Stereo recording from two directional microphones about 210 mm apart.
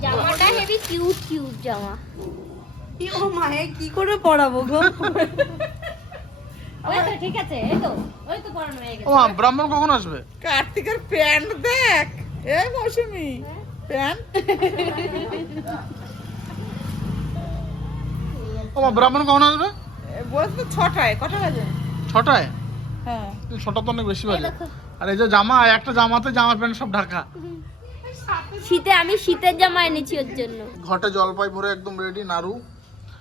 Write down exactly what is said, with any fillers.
জামাটা heavy cute cute জামা। ও মায়ে কি করে পরাবো গো? ওই তো ঠিক আছে, এই তো ওই তো পরানো হয়ে গেছে। ও ব্রাহ্মণ কখন আসবে? কার্তিকের প্যান্ট দেখ, এই মৌসুমী প্যান্ট। ও ব্রাহ্মণ কখন আসবে? বলতে ছটায়। কটা বাজে? ছটায়। হ্যাঁ ছটা তো অনেক বেশি বাজে। আর এই যে জামা, একটা জামাতে জামা প্যান্ট সব ঢাকা। শীতে আমি শীতের জামা এনেছি ওর জন্য। ঘটে জলপাই ভরে একদম রেডি নাড়ু।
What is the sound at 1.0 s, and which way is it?
Speech, centre (ahead or behind).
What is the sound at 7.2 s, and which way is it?
Speech, 5° left (ahead or behind).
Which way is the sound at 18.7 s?
Centre (ahead or behind).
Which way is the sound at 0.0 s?
50° left (ahead or behind).